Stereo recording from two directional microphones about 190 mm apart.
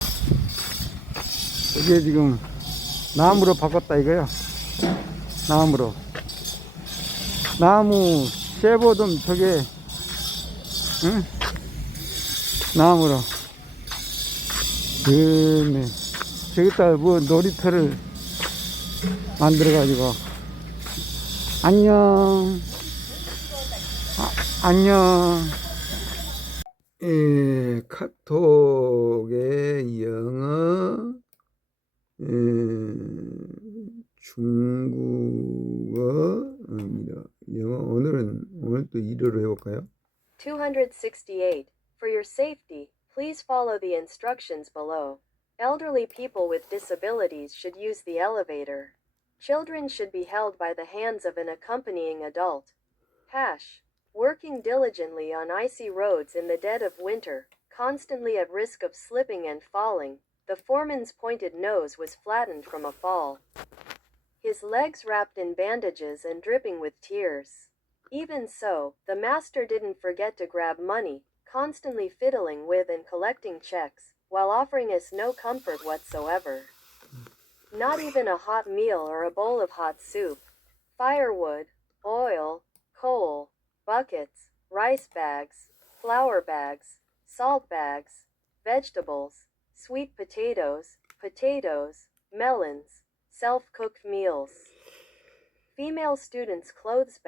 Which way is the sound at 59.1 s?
10° left (ahead or behind).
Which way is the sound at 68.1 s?
Centre (ahead or behind).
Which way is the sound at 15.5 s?
10° left (ahead or behind).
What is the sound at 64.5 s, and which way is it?
A woman's voice, 10° left (ahead or behind).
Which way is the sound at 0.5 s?
10° left (ahead or behind).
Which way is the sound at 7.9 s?
10° left (ahead or behind).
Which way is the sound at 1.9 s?
15° right (ahead or behind).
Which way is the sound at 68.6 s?
10° left (ahead or behind).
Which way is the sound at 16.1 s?
5° left (ahead or behind).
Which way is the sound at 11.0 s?
5° left (ahead or behind).